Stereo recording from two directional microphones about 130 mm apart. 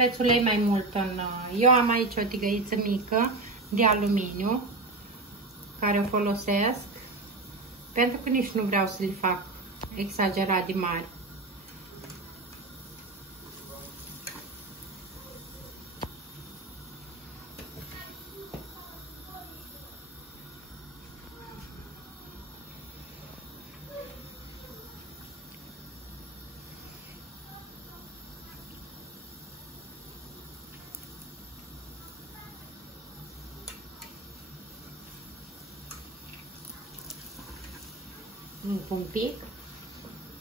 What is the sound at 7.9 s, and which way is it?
A woman's voice, 90° right.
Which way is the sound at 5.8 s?
90° right.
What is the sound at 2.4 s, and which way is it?
A woman's voice, 90° right.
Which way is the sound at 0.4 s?
50° right (ahead or behind).